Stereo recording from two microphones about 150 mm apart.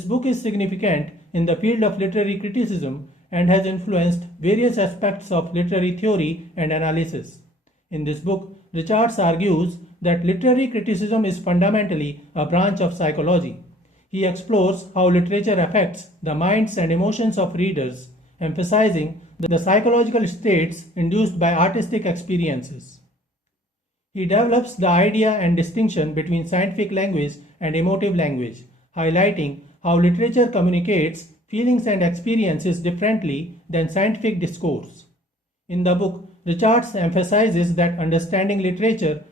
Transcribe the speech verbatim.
This book is significant in the field of literary criticism and has influenced various aspects of literary theory and analysis. In this book, Richards argues that literary criticism is fundamentally a branch of psychology. He explores how literature affects the minds and emotions of readers, emphasizing the psychological states induced by artistic experiences. He develops the idea and distinction between scientific language and emotive language, highlighting how literature communicates feelings and experiences differently than scientific discourse. In the book, Richards emphasizes that understanding literature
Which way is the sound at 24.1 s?
50° left (ahead or behind).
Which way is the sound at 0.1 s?
50° left (ahead or behind).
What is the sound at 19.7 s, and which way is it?
Speech, 55° left (ahead or behind).